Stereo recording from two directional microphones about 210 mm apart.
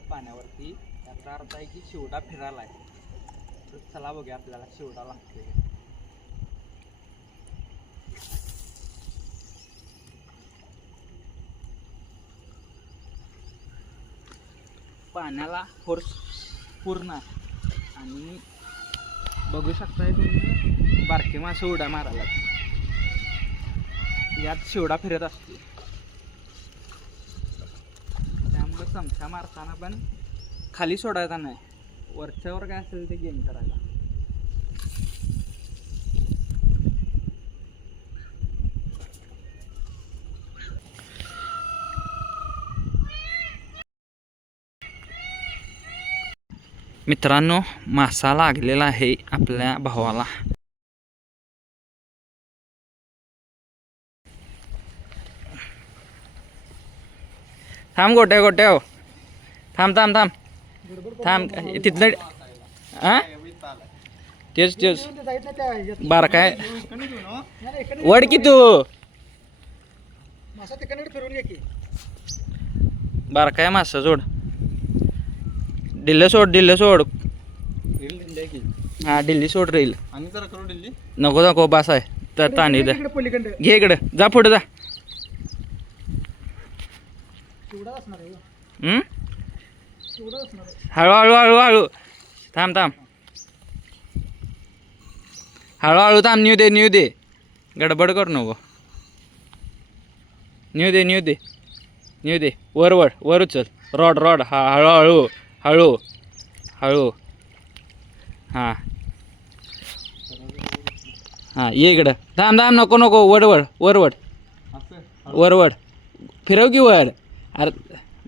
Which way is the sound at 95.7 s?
15° left (ahead or behind).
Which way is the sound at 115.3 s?
25° left (ahead or behind).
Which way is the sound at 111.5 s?
25° left (ahead or behind).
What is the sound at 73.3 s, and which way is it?
Speech, 5° left (ahead or behind).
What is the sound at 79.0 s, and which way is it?
Speech, 20° left (ahead or behind).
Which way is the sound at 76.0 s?
5° left (ahead or behind).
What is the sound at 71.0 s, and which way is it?
Rowboat, 55° left (ahead or behind).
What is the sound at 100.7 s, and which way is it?
Speech, 5° right (ahead or behind).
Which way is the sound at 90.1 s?
5° right (ahead or behind).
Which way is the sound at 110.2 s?
60° left (ahead or behind).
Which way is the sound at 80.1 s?
15° right (ahead or behind).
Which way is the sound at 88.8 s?
5° left (ahead or behind).